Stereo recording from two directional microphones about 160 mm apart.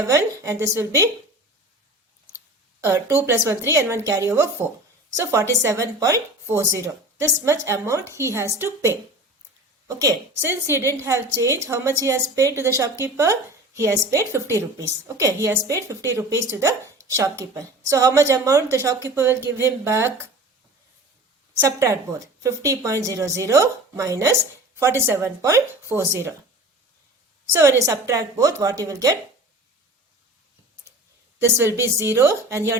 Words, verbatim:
seven, and this will be uh, two plus one, three, and one carry over four. So forty-seven point four zero. This much amount he has to pay. Okay, since he didn't have change, how much he has paid to the shopkeeper? He has paid fifty rupees. Okay, he has paid fifty rupees to the shopkeeper. So how much amount the shopkeeper will give him back? Subtract both. fifty point zero zero minus forty-seven point four zero. So when you subtract both, what you will get? This will be zero, and here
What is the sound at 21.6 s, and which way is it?
A woman's voice, 20° right (ahead or behind).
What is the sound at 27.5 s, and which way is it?
A woman's voice, 20° right (ahead or behind).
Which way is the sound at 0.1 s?
20° right (ahead or behind).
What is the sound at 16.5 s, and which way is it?
A woman's voice, 15° right (ahead or behind).